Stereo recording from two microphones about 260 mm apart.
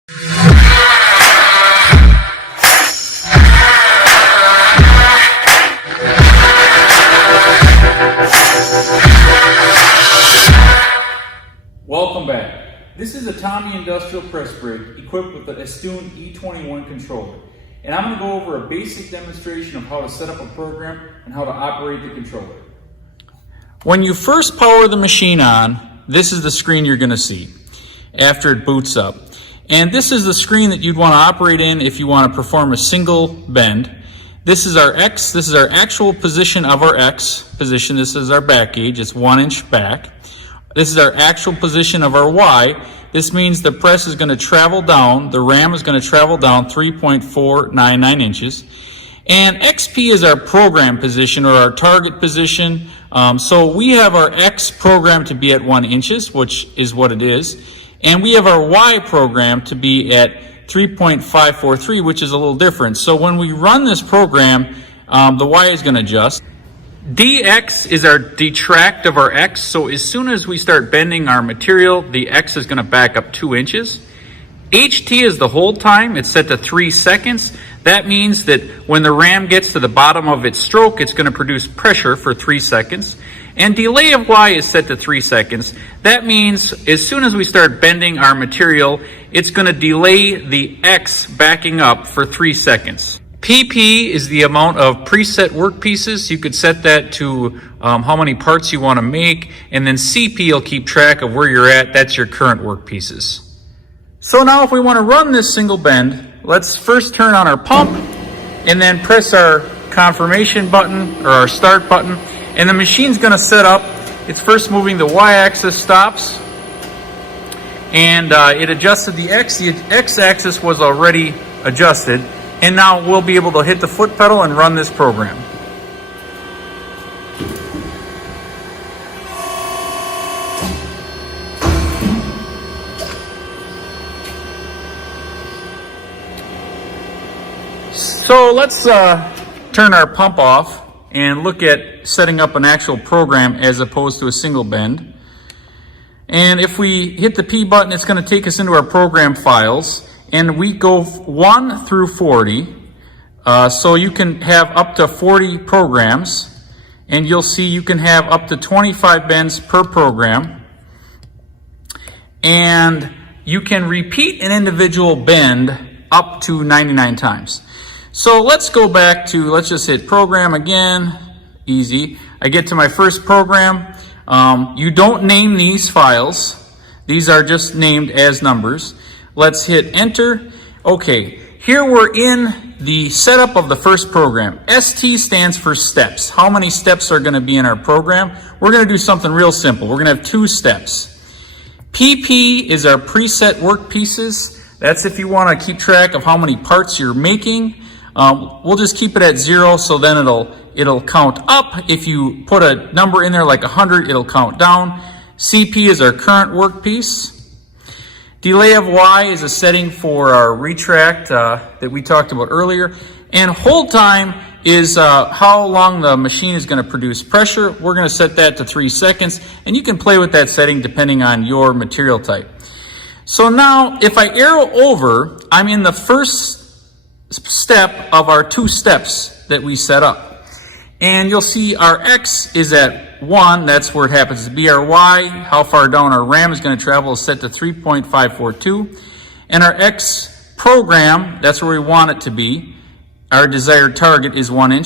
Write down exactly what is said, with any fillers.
Welcome back. This is a Tommy Industrial Press Brake equipped with the Estune E twenty-one controller. And I'm going to go over a basic demonstration of how to set up a program and how to operate the controller. When you first power the machine on, this is the screen you're going to see after it boots up. And this is the screen that you'd want to operate in if you want to perform a single bend. This is our X, this is our actual position of our X position. This is our back gauge, it's one inch back. This is our actual position of our Y. This means the press is going to travel down, the ram is going to travel down three point four nine nine inches. And X P is our program position or our target position. Um, so we have our X program to be at one inches, which is what it is. And we have our Y program to be at three point five four three, which is a little different. So when we run this program, um, the Y is going to adjust. D X is our detract of our X, so as soon as we start bending our material, the X is going to back up two inches. H T is the hold time, it's set to three seconds. That means that when the ram gets to the bottom of its stroke, it's going to produce pressure for three seconds. And delay of Y is set to three seconds. That means as soon as we start bending our material, it's going to delay the X backing up for three seconds. P P is the amount of preset workpieces. You could set that to um, how many parts you want to make, and then C P will keep track of where you're at. That's your current workpieces. So now if we want to run this single bend, let's first turn on our pump and then press our confirmation button or our start button, and the machine's going to set up. It's first moving the Y-axis stops, and uh, it adjusted the X. The X-axis was already adjusted. And now we'll be able to hit the foot pedal and run this program. So let's uh, turn our pump off and look at setting up an actual program as opposed to a single bend. And if we hit the P button, it's going to take us into our program files. And we go one through forty, uh, so you can have up to forty programs, and you'll see you can have up to twenty-five bends per program, and you can repeat an individual bend up to ninety-nine times. So let's go back to, let's just hit program again, easy. I get to my first program. Um, you don't name these files. These are just named as numbers. Let's hit enter. Okay, here we're in the setup of the first program. S T stands for steps. How many steps are going to be in our program? We're going to do something real simple. We're going to have two steps. P P is our preset workpieces. That's if you want to keep track of how many parts you're making. Um, we'll just keep it at zero, so then it'll it'll count up. If you put a number in there like one hundred, it'll count down. C P is our current workpiece. Delay of Y is a setting for our retract uh, that we talked about earlier. And hold time is uh, how long the machine is going to produce pressure. We're going to set that to three seconds. And you can play with that setting depending on your material type. So now if I arrow over, I'm in the first step of our two steps that we set up. And you'll see our X is at one, that's where it happens to be. Our Y, how far down our ram is going to travel, is set to three point five four two. And our X program, that's where we want it to be. Our desired target is one inch.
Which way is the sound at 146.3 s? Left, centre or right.
Centre.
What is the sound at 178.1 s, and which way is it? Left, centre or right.
A man's voice, centre.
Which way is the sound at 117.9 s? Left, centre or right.
Centre.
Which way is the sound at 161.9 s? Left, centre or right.
Centre.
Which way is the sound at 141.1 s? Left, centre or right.
Centre.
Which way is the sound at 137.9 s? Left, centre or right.
Centre.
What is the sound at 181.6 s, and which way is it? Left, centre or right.
A man's voice, centre.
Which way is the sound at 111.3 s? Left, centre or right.
Centre.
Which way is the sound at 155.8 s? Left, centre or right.
Centre.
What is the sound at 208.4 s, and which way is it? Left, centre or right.
A man's voice, centre.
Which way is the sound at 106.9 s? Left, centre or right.
Centre.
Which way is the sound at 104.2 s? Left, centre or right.
Centre.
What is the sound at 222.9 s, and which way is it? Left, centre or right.
A man's voice, centre.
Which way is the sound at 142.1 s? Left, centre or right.
Centre.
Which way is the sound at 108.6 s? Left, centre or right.
Centre.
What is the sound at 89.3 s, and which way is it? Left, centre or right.
A man's voice, centre.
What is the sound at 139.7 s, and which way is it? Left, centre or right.
A man's voice, centre.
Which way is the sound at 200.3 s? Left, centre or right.
Centre.